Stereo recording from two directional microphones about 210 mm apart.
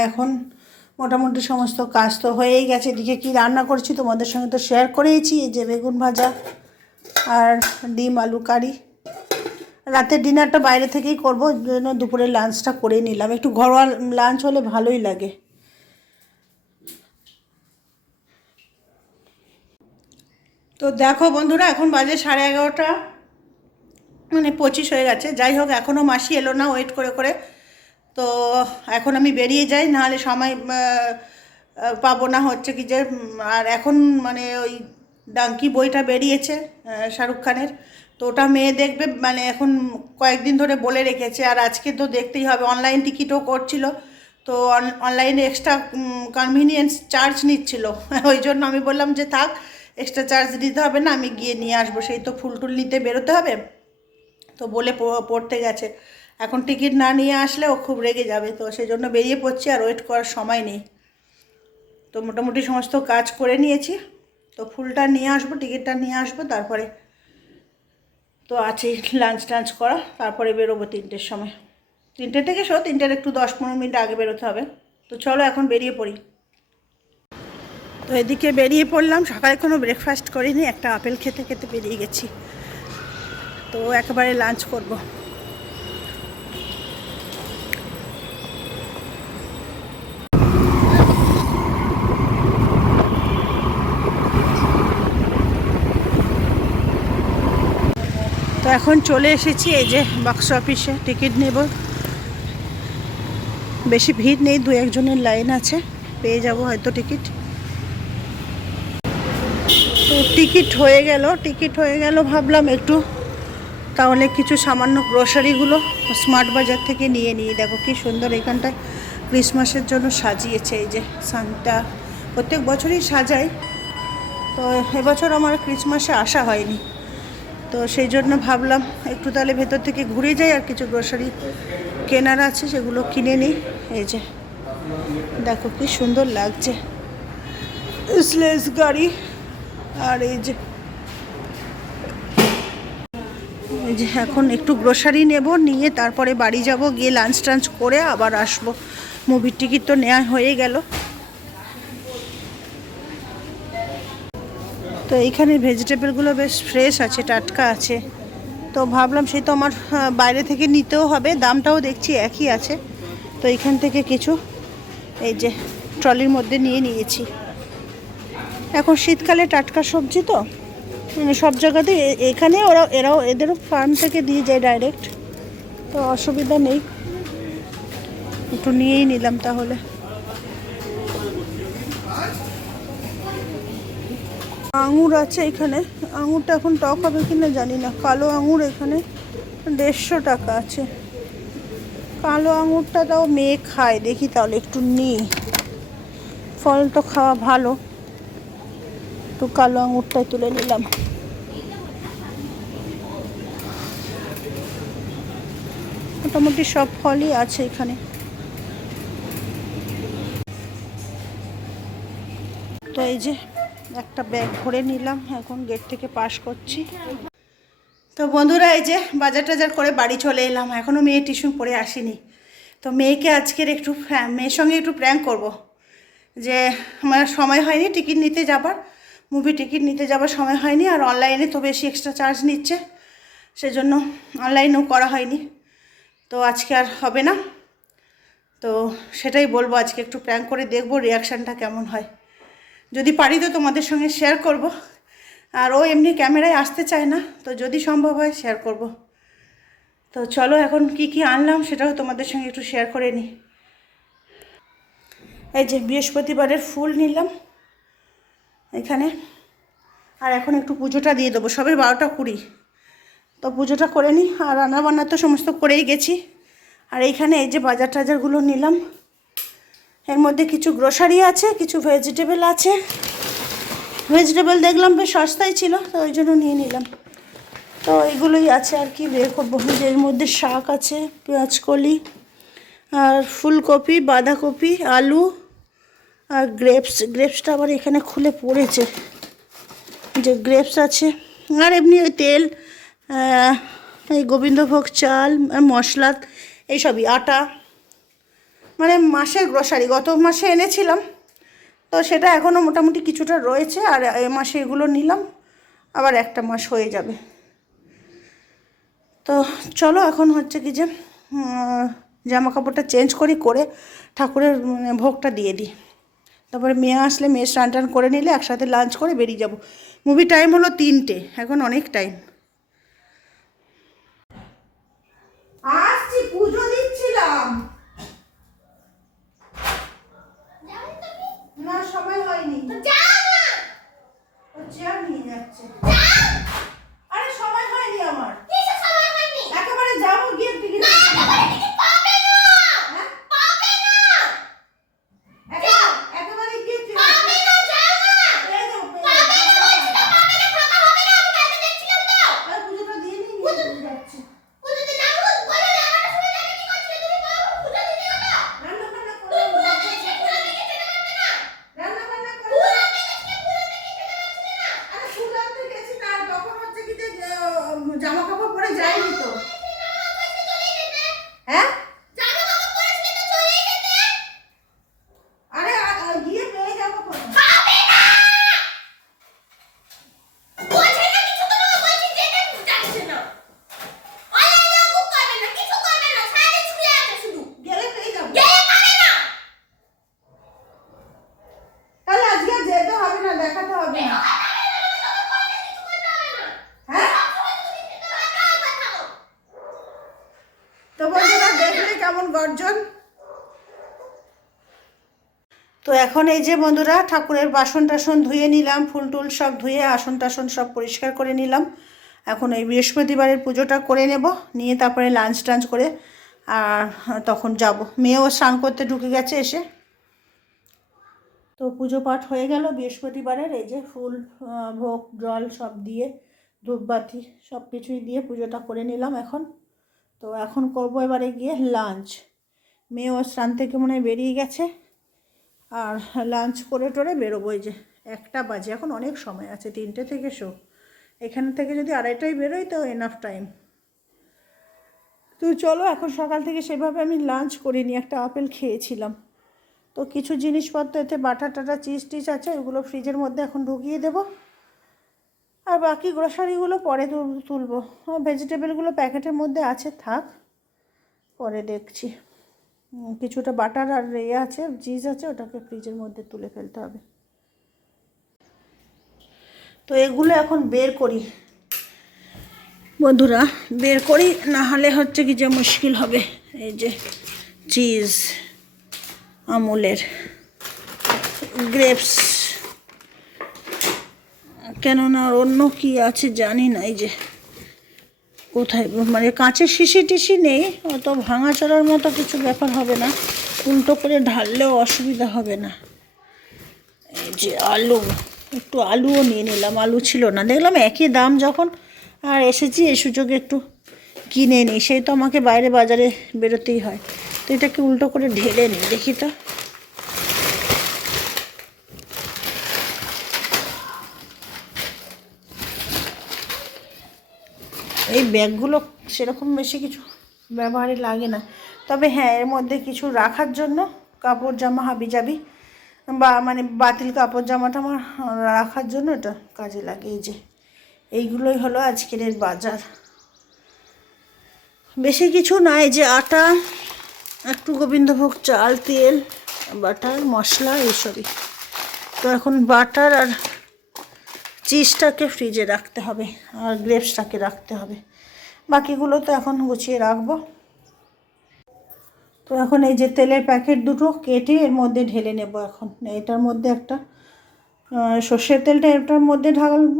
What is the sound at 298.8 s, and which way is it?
A woman's voice, centre (ahead or behind).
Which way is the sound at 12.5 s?
20° right (ahead or behind).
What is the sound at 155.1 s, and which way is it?
Speech, centre (ahead or behind).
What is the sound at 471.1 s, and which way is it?
Speech, 20° right (ahead or behind).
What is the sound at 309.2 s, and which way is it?
A woman's voice, 5° right (ahead or behind).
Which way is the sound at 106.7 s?
Centre (ahead or behind).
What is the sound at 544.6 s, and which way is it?
Speech, 10° right (ahead or behind).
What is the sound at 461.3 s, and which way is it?
A woman's voice, 5° right (ahead or behind).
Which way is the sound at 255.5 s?
5° left (ahead or behind).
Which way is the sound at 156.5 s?
Centre (ahead or behind).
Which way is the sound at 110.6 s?
10° right (ahead or behind).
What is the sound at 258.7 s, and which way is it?
Speech, centre (ahead or behind).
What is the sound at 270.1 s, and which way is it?
Speech, centre (ahead or behind).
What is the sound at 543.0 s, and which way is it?
Speech, centre (ahead or behind).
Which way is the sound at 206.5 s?
5° right (ahead or behind).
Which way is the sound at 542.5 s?
15° right (ahead or behind).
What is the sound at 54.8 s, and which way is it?
A woman's voice, 5° right (ahead or behind).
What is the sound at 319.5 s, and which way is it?
Speech, 25° right (ahead or behind).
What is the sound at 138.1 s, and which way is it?
A woman's voice, 10° right (ahead or behind).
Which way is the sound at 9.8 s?
5° right (ahead or behind).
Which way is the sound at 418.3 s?
5° right (ahead or behind).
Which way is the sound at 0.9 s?
5° left (ahead or behind).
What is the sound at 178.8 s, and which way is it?
Speech, 5° right (ahead or behind).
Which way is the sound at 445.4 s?
5° left (ahead or behind).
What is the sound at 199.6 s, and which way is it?
Speech, 20° right (ahead or behind).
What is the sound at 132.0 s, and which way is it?
A woman's voice, centre (ahead or behind).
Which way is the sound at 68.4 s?
Centre (ahead or behind).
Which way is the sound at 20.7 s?
5° left (ahead or behind).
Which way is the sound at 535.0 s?
5° right (ahead or behind).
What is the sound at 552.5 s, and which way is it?
Speech, 10° left (ahead or behind).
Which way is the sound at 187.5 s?
5° right (ahead or behind).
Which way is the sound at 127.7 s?
5° right (ahead or behind).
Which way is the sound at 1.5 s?
10° right (ahead or behind).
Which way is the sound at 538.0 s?
20° left (ahead or behind).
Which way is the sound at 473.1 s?
25° right (ahead or behind).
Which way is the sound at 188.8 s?
15° left (ahead or behind).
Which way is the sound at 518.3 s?
15° right (ahead or behind).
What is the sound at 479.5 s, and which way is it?
Speech, centre (ahead or behind).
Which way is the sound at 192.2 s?
5° left (ahead or behind).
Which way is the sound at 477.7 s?
10° right (ahead or behind).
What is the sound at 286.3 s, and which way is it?
A woman's voice, 5° right (ahead or behind).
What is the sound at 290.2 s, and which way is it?
Speech, 5° right (ahead or behind).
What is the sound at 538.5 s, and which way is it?
Speech, 30° left (ahead or behind).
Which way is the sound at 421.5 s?
Centre (ahead or behind).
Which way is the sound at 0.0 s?
5° right (ahead or behind).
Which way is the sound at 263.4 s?
25° right (ahead or behind).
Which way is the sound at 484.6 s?
25° right (ahead or behind).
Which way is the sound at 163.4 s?
5° right (ahead or behind).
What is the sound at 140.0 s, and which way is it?
Speech, 10° left (ahead or behind).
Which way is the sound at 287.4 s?
5° left (ahead or behind).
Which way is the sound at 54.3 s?
5° right (ahead or behind).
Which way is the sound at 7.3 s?
Centre (ahead or behind).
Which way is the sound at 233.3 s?
5° right (ahead or behind).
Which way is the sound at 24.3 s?
5° right (ahead or behind).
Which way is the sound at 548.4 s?
5° right (ahead or behind).